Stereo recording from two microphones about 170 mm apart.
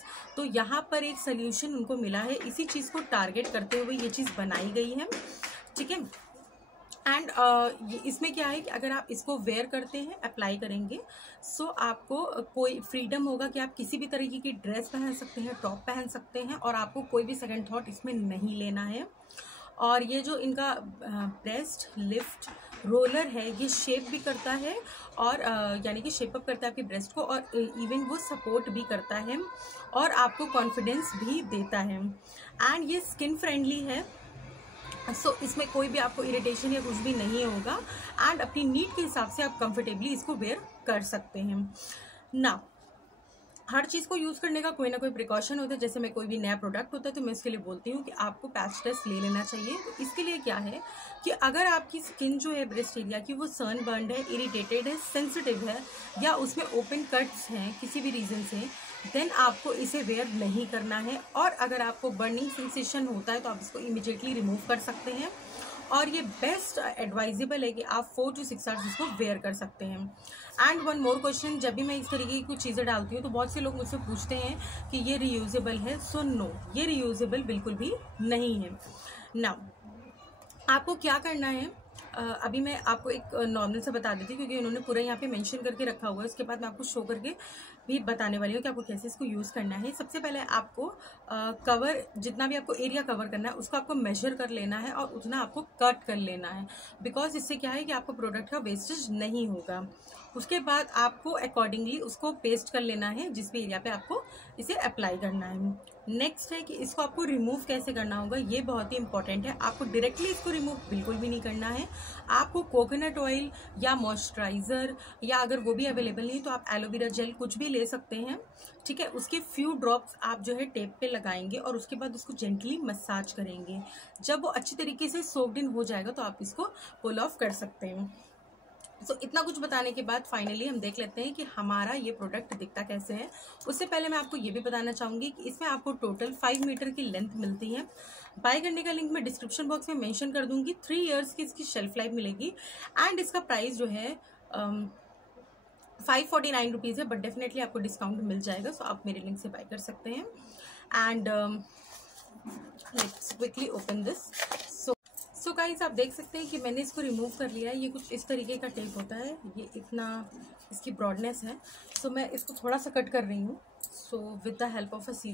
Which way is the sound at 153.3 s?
15° left (ahead or behind).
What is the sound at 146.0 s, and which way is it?
A woman's voice, 15° left (ahead or behind).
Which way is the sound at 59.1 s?
15° left (ahead or behind).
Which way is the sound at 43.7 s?
10° left (ahead or behind).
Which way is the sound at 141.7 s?
10° left (ahead or behind).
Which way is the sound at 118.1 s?
10° left (ahead or behind).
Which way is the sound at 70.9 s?
15° left (ahead or behind).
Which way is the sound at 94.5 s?
10° left (ahead or behind).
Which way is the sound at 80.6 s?
15° left (ahead or behind).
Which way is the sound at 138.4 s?
15° left (ahead or behind).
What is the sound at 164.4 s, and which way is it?
A woman's voice, 15° left (ahead or behind).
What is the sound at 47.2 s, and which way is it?
Speech, 15° left (ahead or behind).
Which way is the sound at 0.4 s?
10° left (ahead or behind).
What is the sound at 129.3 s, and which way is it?
A woman's voice, 15° left (ahead or behind).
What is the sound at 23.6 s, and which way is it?
A woman's voice, 15° left (ahead or behind).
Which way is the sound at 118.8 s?
15° left (ahead or behind).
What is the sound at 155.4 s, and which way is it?
A woman's voice, 20° left (ahead or behind).